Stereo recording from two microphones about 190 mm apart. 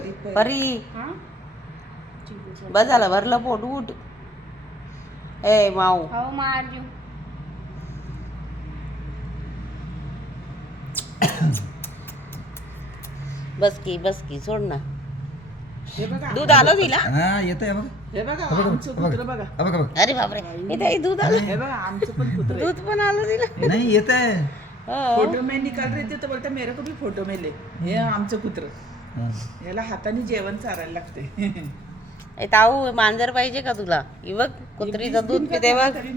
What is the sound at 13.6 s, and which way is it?
A woman's voice, 25° left (ahead or behind).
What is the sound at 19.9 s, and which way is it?
A woman's voice, 20° left (ahead or behind).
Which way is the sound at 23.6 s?
75° left (ahead or behind).